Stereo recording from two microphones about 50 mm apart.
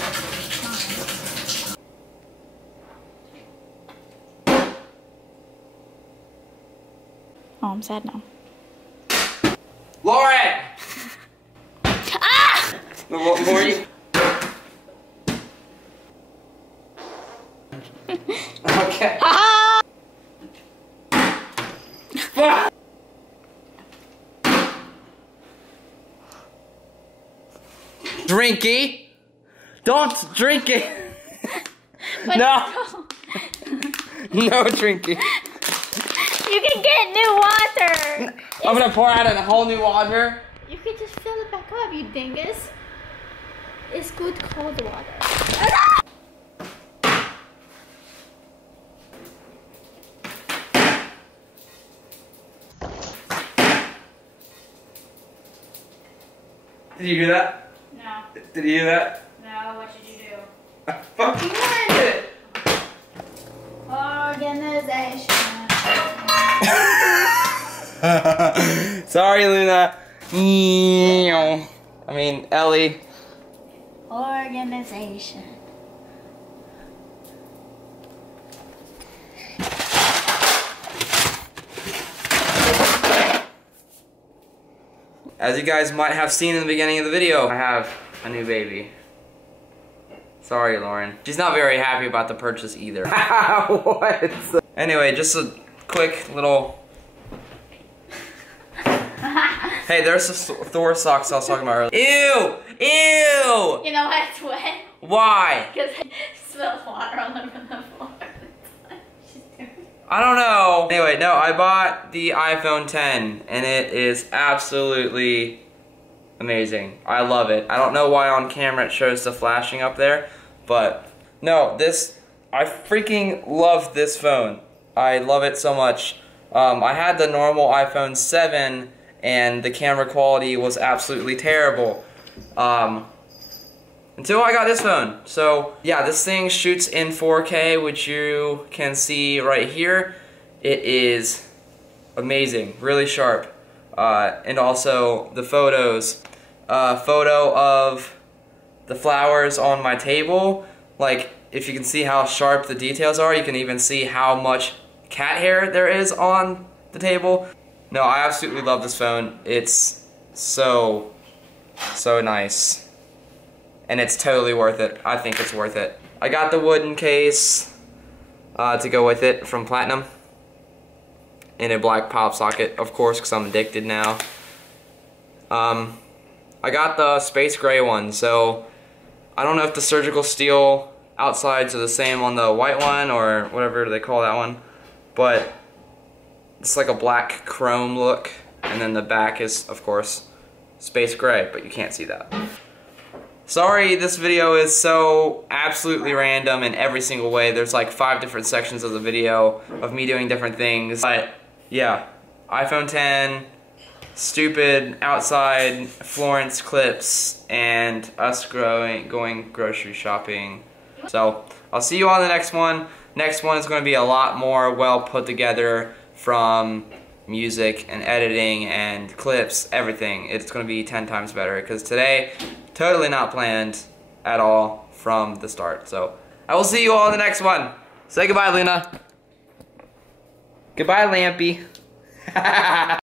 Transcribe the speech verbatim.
Oh, I'm sad now. Lauren! Ah! What more you? Okay. Ah! Fuck! Drinky! Don't drink it! No! No drinky. You can get new water! I'm gonna pour out a whole new water. You can just fill it back up, you dingus. It's good cold water. Did you do that? No. Did you do that? No, what should you do? I fucking landed it! Organization. Sorry, Luna. I mean, Ellie. Organization. As you guys might have seen in the beginning of the video, I have a new baby. Sorry, Lauren. She's not very happy about the purchase either. What? Anyway, just a quick little... Hey, there's the Thor socks I was talking about earlier. Ew! Ew! You know why it's wet? Why? Because I spilled water all over the floor. I don't know. Anyway, no, I bought the iPhone ten and it is absolutely amazing. I love it. I don't know why on camera it shows the flashing up there, but no, this, I freaking love this phone. I love it so much. Um, I had the normal iPhone seven and the camera quality was absolutely terrible. Um, Until I got this phone. So yeah, this thing shoots in four K, which you can see right here. It is amazing, really sharp. Uh, and also the photos. Uh, photo of the flowers on my table. Like, if you can see how sharp the details are, you can even see how much cat hair there is on the table. No, I absolutely love this phone. It's so, so nice. And it's totally worth it. I think it's worth it. I got the wooden case uh, to go with it from Platinum. In a black pop socket, of course, because I'm addicted now. Um, I got the space gray one, so I don't know if the surgical steel outsides are the same on the white one or whatever they call that one. But it's like a black chrome look. And then the back is, of course, space gray, but you can't see that. Sorry, this video is so absolutely random in every single way. There's like five different sections of the video of me doing different things. But yeah, iPhone ten, stupid outside Florence clips, and us growing, going grocery shopping. So I'll see you on the next one. Next one is going to be a lot more well put together from music and editing and clips, everything. It's going to be ten times better because today, totally not planned at all from the start. So I will see you all in the next one. Say goodbye, Luna. Goodbye, Lampy.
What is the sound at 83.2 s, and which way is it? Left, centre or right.
Machine gun, centre.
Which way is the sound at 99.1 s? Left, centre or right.
Left.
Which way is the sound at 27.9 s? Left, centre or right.
Centre.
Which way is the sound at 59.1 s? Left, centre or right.
Centre.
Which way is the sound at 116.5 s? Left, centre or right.
Centre.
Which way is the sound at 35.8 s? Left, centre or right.
Right.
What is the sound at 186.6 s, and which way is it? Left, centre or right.
Speech, centre.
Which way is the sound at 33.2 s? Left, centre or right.
Left.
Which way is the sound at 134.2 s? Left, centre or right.
Centre.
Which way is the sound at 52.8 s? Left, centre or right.
Centre.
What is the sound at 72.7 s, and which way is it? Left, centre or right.
Speech, centre.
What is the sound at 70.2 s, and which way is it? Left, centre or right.
Speech, centre.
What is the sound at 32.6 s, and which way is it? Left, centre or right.
Slap, centre.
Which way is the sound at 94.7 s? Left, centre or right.
Centre.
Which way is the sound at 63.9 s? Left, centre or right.
Centre.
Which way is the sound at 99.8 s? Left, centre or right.
Centre.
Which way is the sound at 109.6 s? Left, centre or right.
Centre.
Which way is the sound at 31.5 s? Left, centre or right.
Centre.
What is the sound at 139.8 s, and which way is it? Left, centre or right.
Speech, centre.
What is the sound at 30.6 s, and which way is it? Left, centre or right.
Chuckle, left.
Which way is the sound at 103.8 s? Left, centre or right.
Centre.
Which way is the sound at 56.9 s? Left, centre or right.
Centre.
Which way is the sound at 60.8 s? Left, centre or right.
Centre.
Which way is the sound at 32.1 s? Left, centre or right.
Centre.